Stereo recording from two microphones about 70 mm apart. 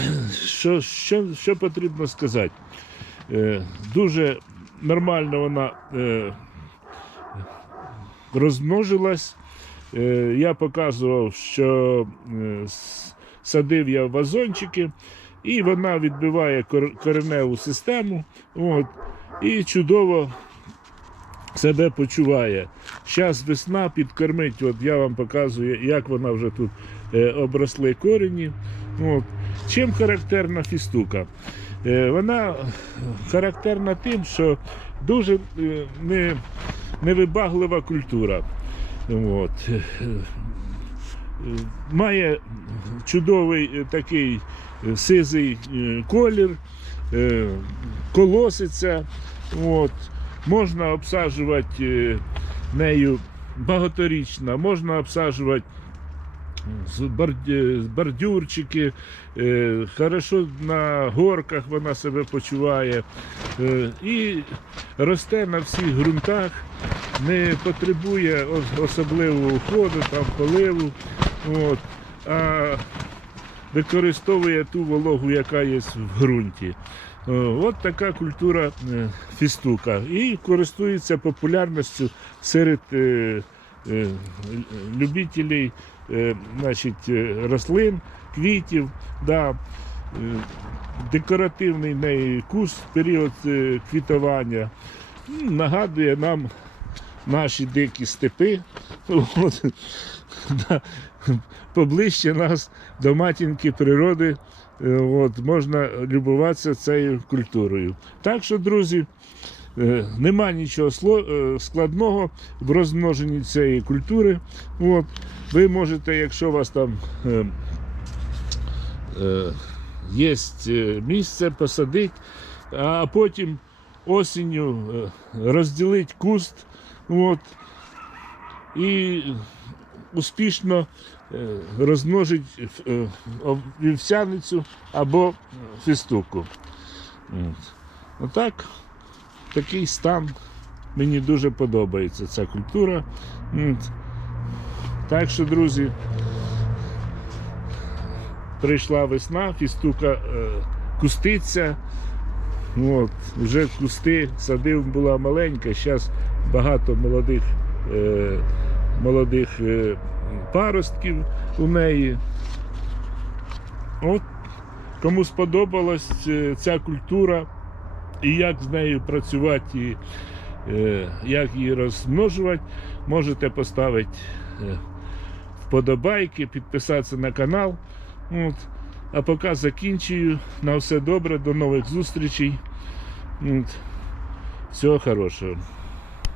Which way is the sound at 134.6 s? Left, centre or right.
Centre.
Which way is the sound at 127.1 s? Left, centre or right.
Right.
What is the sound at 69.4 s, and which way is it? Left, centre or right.
Speech, centre.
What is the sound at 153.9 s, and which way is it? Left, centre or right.
Speech, left.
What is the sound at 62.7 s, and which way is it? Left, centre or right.
Speech, left.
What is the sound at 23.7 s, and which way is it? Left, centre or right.
Speech, left.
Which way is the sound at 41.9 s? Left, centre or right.
Left.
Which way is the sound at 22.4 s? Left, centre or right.
Left.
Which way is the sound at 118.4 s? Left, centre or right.
Left.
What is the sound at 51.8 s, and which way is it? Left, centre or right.
Speech, left.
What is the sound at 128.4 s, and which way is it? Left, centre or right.
Dog, left.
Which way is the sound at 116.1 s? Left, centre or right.
Left.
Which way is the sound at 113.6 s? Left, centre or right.
Right.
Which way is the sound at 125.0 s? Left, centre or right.
Left.